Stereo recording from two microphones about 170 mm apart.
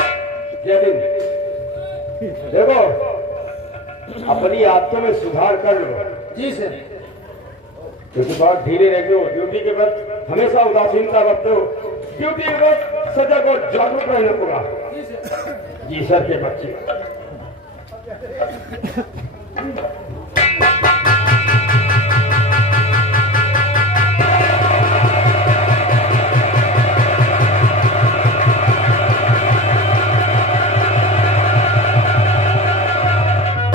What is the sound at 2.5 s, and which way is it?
A man's voice, 40° left (ahead or behind).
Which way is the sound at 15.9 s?
40° left (ahead or behind).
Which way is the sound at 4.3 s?
40° left (ahead or behind).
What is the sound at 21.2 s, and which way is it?
Music, 55° left (ahead or behind).